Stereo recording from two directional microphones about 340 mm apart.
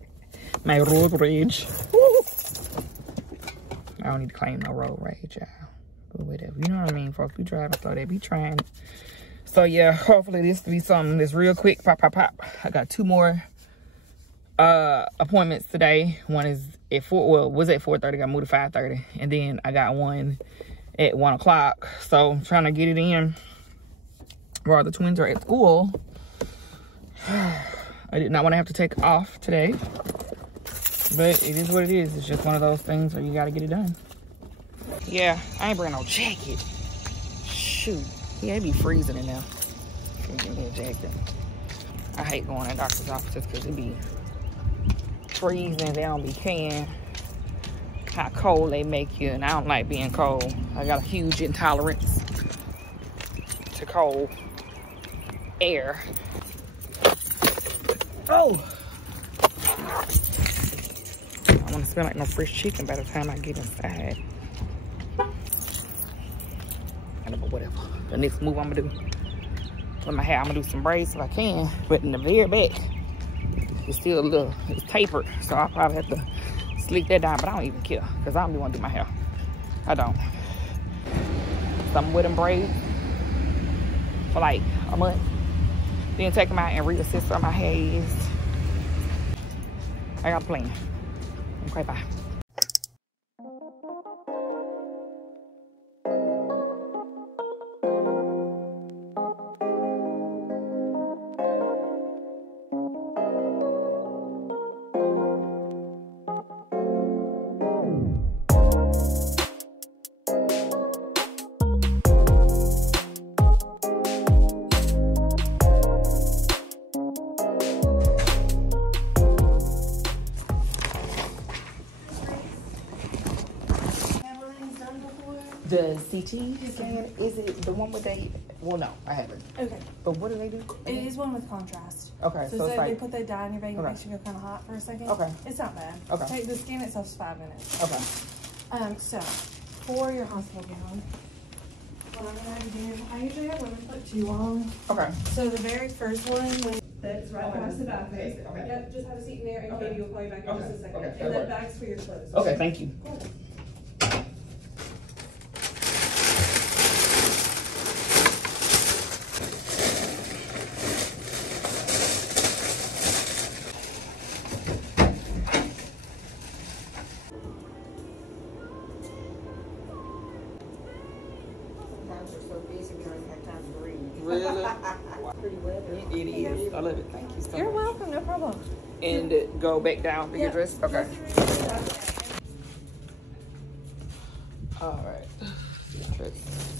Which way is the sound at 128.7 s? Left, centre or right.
Centre.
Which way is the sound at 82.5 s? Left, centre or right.
Right.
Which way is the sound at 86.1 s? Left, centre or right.
Centre.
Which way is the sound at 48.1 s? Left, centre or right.
Centre.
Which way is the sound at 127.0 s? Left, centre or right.
Centre.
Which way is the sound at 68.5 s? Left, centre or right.
Centre.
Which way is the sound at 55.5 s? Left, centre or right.
Centre.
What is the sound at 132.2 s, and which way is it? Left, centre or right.
A woman's voice, centre.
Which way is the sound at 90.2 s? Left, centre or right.
Centre.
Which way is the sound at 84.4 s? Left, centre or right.
Centre.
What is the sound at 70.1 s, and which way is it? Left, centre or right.
Speech, centre.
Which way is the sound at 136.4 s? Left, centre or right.
Centre.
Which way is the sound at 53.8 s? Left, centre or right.
Centre.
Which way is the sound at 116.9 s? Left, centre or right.
Centre.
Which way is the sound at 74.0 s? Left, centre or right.
Centre.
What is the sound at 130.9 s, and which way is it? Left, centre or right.
Speech, centre.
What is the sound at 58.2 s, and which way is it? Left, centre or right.
Speech, right.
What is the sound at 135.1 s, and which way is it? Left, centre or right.
A woman's voice, centre.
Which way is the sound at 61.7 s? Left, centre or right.
Centre.